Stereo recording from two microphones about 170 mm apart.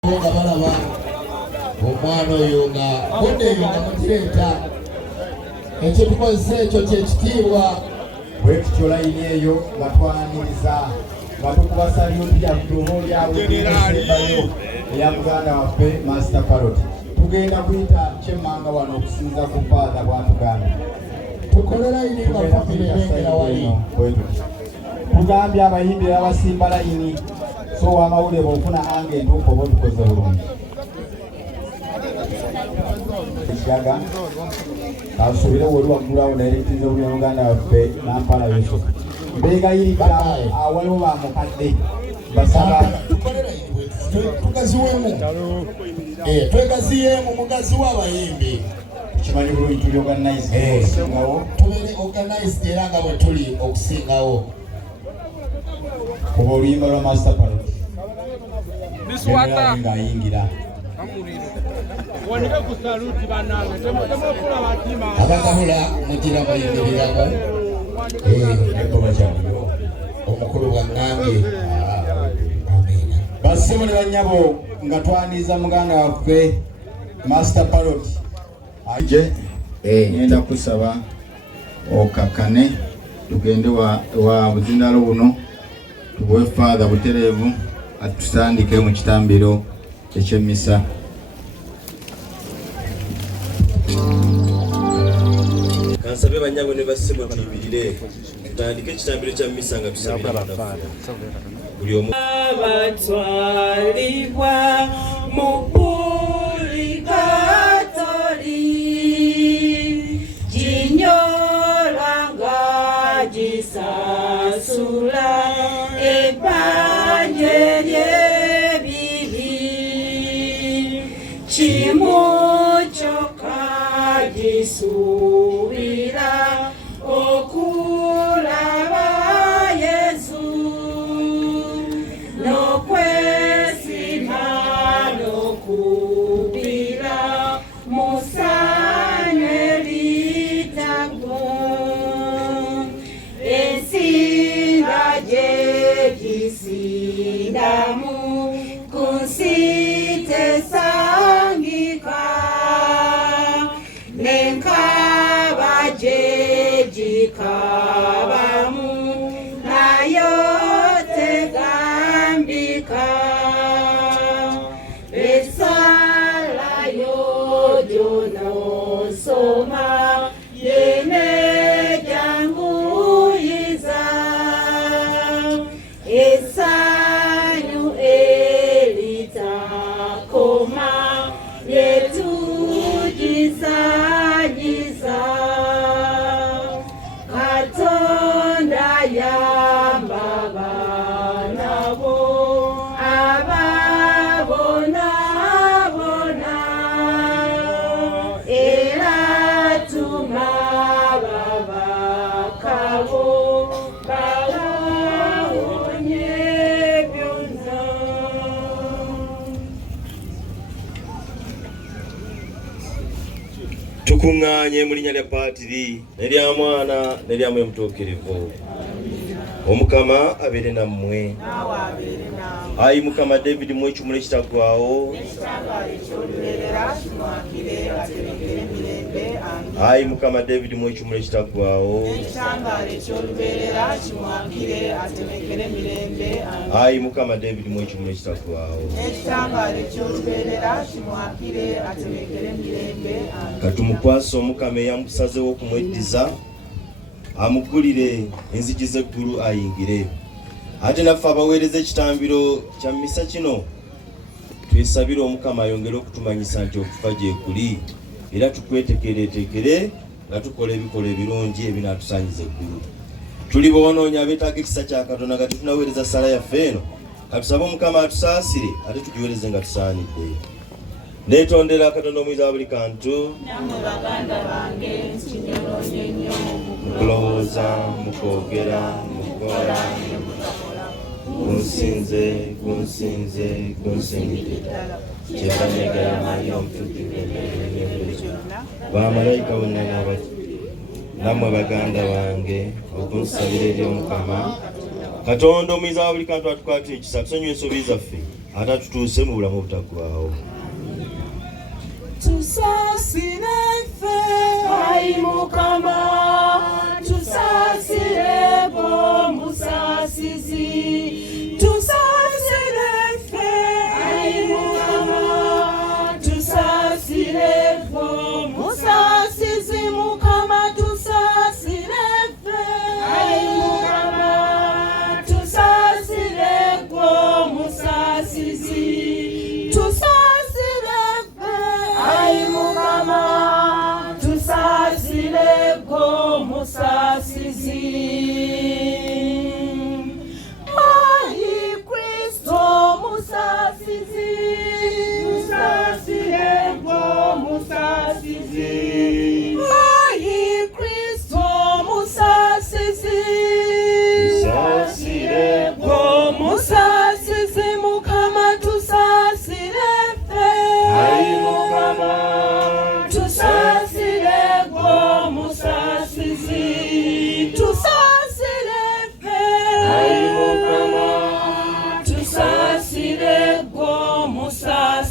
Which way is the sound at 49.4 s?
40° right (ahead or behind).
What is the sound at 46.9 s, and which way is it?
Speech, 45° right (ahead or behind).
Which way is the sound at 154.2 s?
65° left (ahead or behind).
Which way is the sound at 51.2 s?
55° right (ahead or behind).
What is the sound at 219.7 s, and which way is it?
A man's voice, 75° left (ahead or behind).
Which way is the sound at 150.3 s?
90° left.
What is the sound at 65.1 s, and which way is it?
Speech, 55° right (ahead or behind).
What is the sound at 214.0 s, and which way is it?
Speech, 65° right (ahead or behind).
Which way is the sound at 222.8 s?
45° left (ahead or behind).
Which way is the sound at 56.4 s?
50° right (ahead or behind).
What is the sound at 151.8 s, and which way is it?
Choir, 60° left (ahead or behind).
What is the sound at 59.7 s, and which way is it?
Speech, 65° right (ahead or behind).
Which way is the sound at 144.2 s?
75° left (ahead or behind).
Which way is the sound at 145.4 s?
45° left (ahead or behind).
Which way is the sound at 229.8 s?
75° left (ahead or behind).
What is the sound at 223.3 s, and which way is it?
A man's voice, 70° left (ahead or behind).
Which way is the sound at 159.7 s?
70° left (ahead or behind).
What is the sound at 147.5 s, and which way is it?
Chant, 60° left (ahead or behind).